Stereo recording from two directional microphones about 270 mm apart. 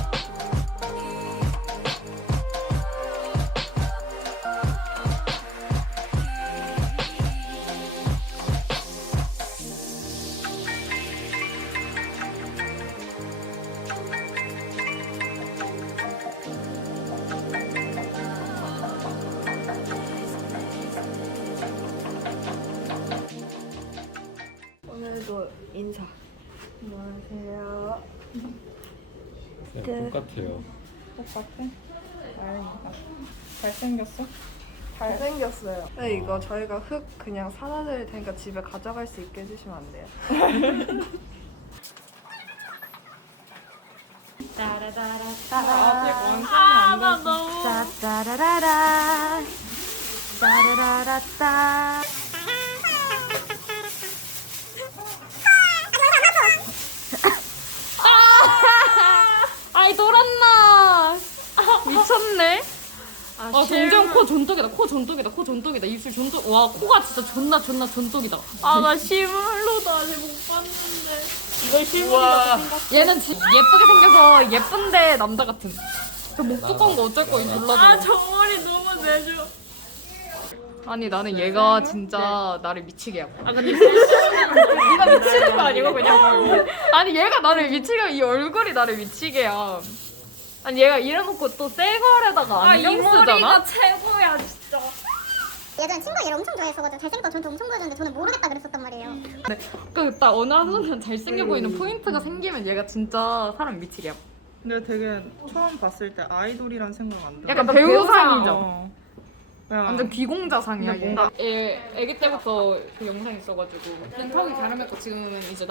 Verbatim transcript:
오늘도 인사. 안녕하세요. 네, 그... 똑같아요. 똑같아? 다행이다. 잘생겼어? 잘생겼어요. 네, 이거 저희가 흙 그냥 사다 드릴 테니까 집에 가져갈 수 있게 해주시면 안 돼요? 아, 나 너무. 따라라라. 따라라라따. 아이 돌았나? 미쳤네. 아, 아 동정 코 존독이다. 코 존독이다. 코 존독이다. 입술 존독. 와 코가 진짜 존나 존나 존독이다. 아 나 실물로도 아직 못 봤는데. 이걸 실물이라고 생각해. 얘는 지, 예쁘게 생겨서 예쁜데 남자 같은. 저 목 두꺼운 거 어쩔 거야 몰라도. 아 저 머리 너무 내줘. 아니 나는 얘가 진짜 나를 미치게 하고. 아 근데 네가 미치는 거 아니고 그냥. 아니 얘가 나를 미치게 하고 이 얼굴이 나를 미치게 해. 아니 얘가 이래놓고 또 새 거에다가 안경 쓰잖아? 아 이 머리가 최고야 진짜. 예전에 친구가 얘를 엄청 좋아했어가지고 잘생겼다 저한테 엄청 보여줬는데 저는 모르겠다 그랬었단 말이에요. 네, 그 딱 어느 한순간 잘생겨 보이는 포인트가 생기면 얘가 진짜 사람 미치게 하고. 근데 되게 처음 봤을 때 아이돌이란 생각 안 들어. 약간 배우상이죠. 어. 완전 귀공자상이야. 뭔가 애, 애기 때부터 그 영상 있어가지고 인터뷰 잘하면 지금은 이제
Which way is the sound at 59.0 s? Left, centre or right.
Left.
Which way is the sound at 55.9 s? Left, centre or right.
Centre.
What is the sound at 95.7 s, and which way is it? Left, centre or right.
A woman's voice, centre.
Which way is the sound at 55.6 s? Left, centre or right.
Centre.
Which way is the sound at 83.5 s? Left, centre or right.
Right.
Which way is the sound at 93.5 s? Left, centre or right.
Right.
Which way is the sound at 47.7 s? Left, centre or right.
Centre.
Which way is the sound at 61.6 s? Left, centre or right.
Left.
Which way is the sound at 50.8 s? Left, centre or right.
Centre.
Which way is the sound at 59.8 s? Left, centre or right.
Centre.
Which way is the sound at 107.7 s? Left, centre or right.
Centre.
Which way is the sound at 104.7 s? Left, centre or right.
Right.